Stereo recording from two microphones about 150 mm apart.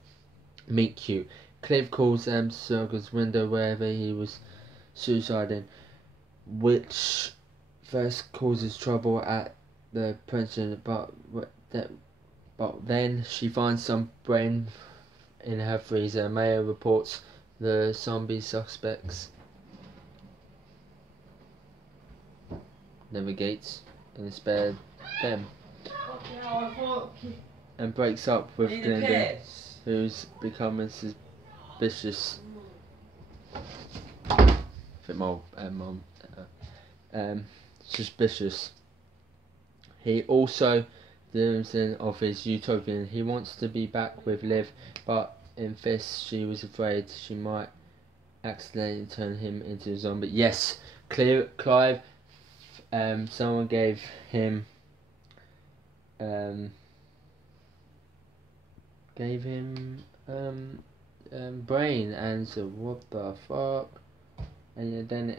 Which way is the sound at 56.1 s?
35° right (ahead or behind).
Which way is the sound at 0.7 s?
25° right (ahead or behind).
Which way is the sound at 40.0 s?
35° right (ahead or behind).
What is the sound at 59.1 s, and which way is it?
Speech, 35° right (ahead or behind).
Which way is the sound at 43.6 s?
35° right (ahead or behind).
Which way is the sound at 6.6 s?
20° right (ahead or behind).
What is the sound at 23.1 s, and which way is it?
Speech, 30° right (ahead or behind).